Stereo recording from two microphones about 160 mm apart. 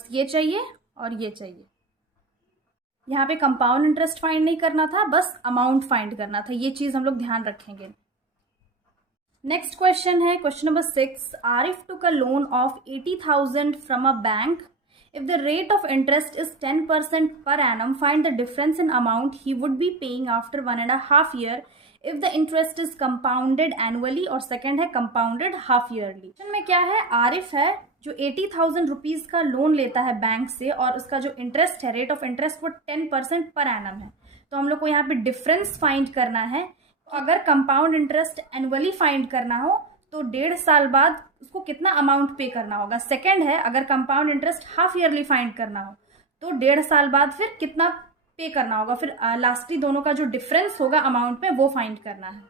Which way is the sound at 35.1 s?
40° right (ahead or behind).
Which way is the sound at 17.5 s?
35° right (ahead or behind).